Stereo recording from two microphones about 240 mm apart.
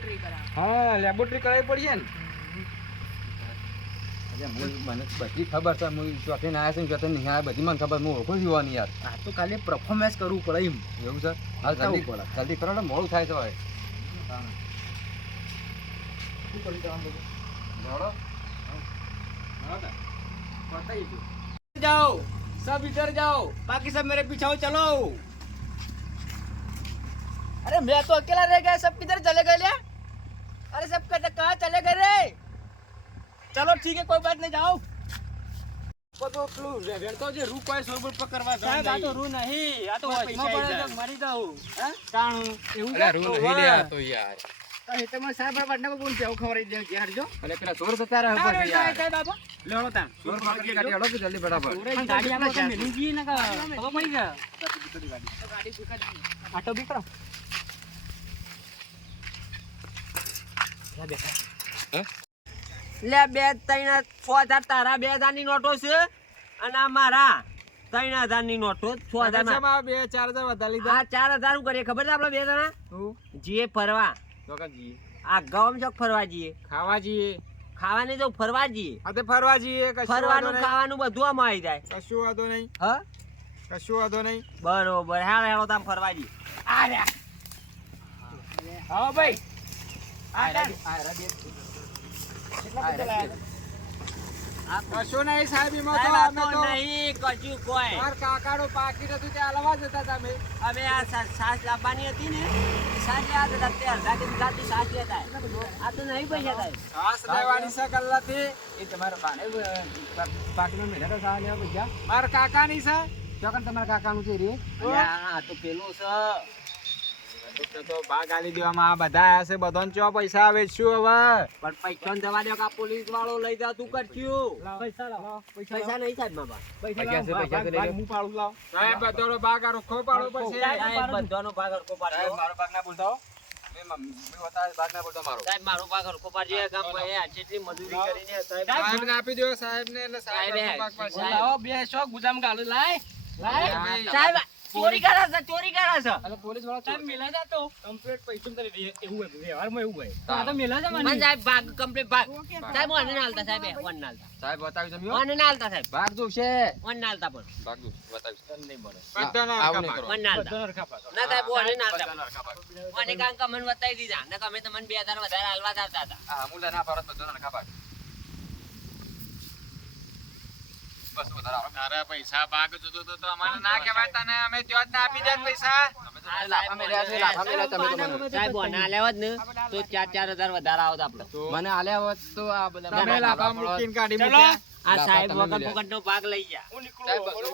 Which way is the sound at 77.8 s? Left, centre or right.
Centre.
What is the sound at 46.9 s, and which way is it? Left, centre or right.
Speech, centre.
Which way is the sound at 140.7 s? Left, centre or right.
Centre.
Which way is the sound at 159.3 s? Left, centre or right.
Centre.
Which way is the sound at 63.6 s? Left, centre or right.
Centre.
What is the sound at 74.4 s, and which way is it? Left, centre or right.
Speech, centre.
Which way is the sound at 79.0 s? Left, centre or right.
Centre.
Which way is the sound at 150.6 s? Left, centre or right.
Centre.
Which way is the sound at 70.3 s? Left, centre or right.
Left.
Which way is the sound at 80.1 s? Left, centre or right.
Centre.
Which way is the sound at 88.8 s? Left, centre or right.
Centre.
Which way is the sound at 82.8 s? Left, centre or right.
Centre.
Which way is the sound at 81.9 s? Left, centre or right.
Left.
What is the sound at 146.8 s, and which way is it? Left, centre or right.
Speech, centre.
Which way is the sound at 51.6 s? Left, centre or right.
Centre.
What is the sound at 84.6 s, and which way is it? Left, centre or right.
Speech, centre.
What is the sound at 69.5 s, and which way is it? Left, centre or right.
Speech, left.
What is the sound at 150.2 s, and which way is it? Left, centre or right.
Speech, centre.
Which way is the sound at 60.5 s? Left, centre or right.
Centre.